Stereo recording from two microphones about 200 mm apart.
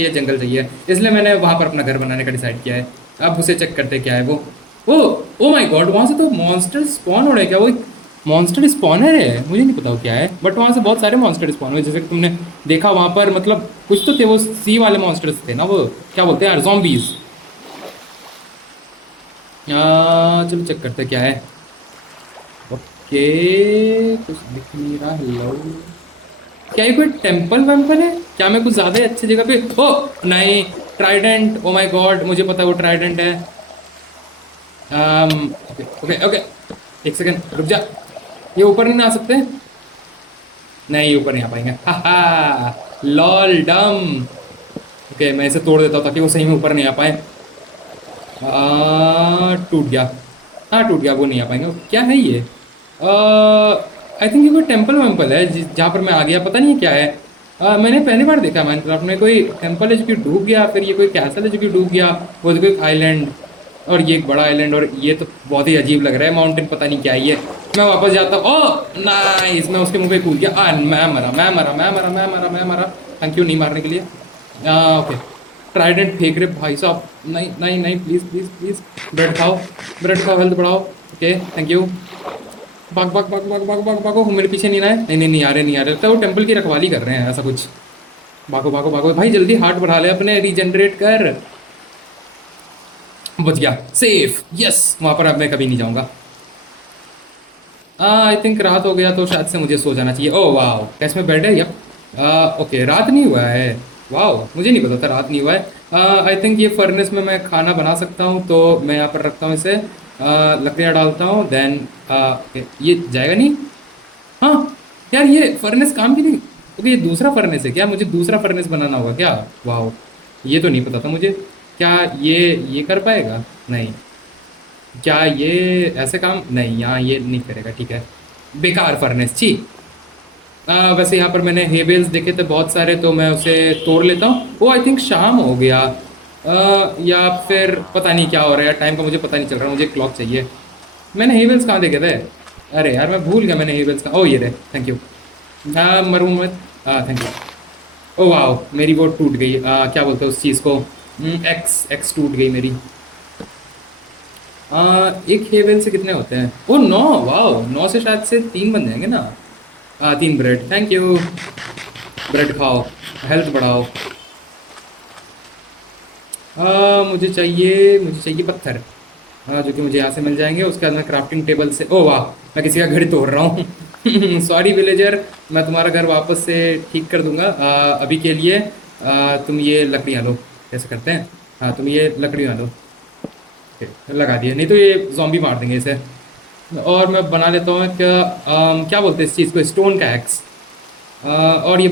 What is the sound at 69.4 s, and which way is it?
Speech, 90° right.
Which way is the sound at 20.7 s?
90° right.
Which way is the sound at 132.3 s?
35° right (ahead or behind).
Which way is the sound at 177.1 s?
40° right (ahead or behind).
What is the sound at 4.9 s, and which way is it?
Speech, 40° right (ahead or behind).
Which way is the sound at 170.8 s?
40° right (ahead or behind).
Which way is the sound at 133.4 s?
90° right.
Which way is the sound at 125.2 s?
90° right.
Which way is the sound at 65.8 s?
35° right (ahead or behind).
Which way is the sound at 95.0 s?
35° right (ahead or behind).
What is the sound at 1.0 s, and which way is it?
Speech, 40° right (ahead or behind).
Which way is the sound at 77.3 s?
90° right.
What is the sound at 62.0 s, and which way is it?
Speech, 35° right (ahead or behind).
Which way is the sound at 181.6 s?
40° right (ahead or behind).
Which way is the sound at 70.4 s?
35° right (ahead or behind).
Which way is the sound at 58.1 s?
30° right (ahead or behind).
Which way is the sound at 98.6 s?
35° right (ahead or behind).